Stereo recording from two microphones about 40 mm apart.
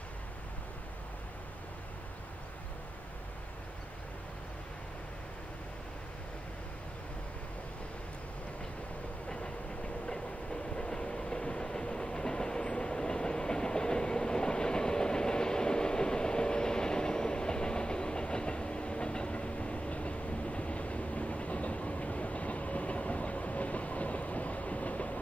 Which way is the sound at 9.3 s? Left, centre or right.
Left.